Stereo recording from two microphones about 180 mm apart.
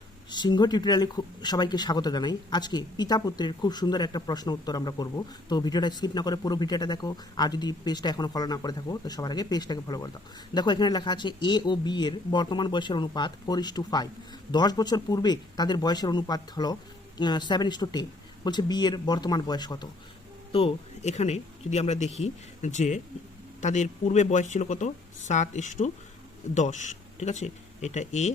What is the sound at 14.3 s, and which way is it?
Speech, 25° left (ahead or behind).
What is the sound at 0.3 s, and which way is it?
Speech, 25° left (ahead or behind).